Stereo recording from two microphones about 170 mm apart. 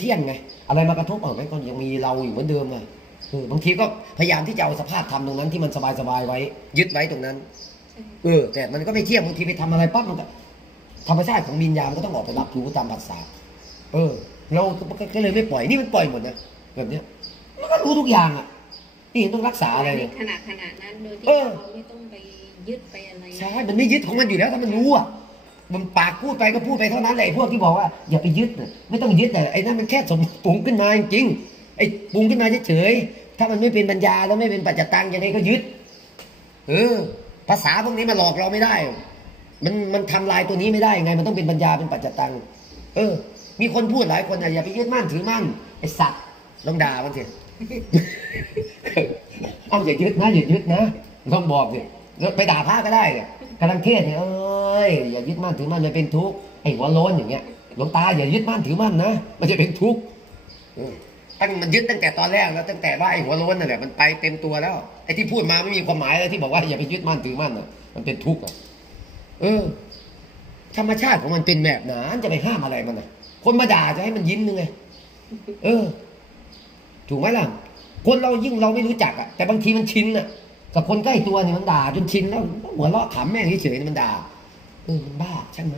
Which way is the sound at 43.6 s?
45° left (ahead or behind).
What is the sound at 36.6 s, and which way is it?
A man's voice, 60° left (ahead or behind).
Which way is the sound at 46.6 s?
55° left (ahead or behind).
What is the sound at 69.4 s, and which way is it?
Speech, 45° left (ahead or behind).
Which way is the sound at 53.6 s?
30° left (ahead or behind).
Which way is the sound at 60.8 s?
55° left (ahead or behind).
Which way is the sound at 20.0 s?
Centre (ahead or behind).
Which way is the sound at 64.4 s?
60° left (ahead or behind).